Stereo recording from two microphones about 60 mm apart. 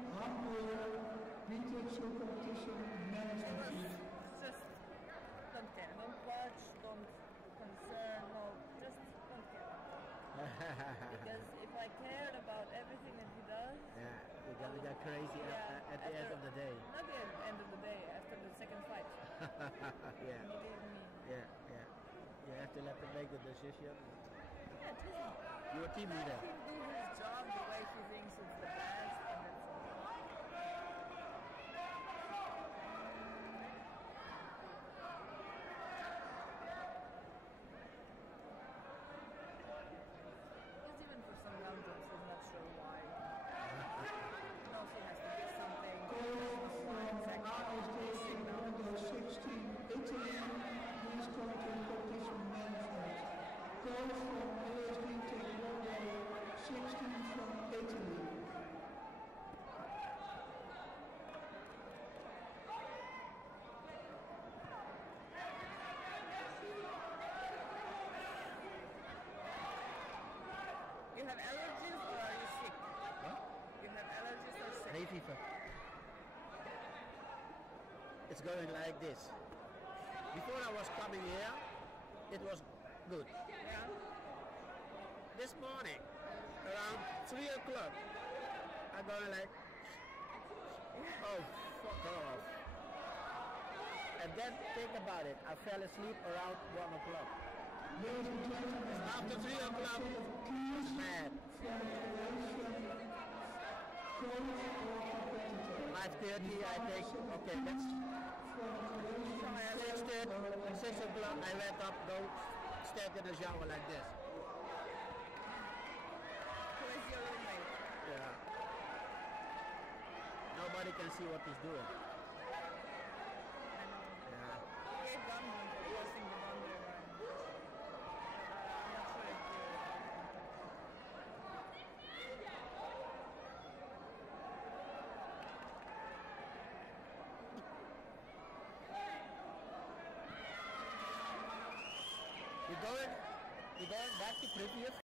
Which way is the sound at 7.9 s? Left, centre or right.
Right.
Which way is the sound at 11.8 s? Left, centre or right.
Right.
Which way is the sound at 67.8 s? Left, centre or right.
Centre.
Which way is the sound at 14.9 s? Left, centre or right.
Centre.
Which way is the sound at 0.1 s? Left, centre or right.
Centre.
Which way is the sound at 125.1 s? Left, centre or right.
Right.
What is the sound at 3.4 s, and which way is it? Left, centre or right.
Music, right.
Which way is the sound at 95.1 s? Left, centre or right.
Centre.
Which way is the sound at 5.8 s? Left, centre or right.
Right.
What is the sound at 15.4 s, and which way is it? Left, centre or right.
Speech, right.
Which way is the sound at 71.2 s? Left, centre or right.
Right.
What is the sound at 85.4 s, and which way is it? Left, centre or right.
A man's voice, centre.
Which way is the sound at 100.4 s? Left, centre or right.
Centre.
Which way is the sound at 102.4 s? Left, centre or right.
Centre.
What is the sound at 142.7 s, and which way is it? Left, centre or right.
A man's voice, centre.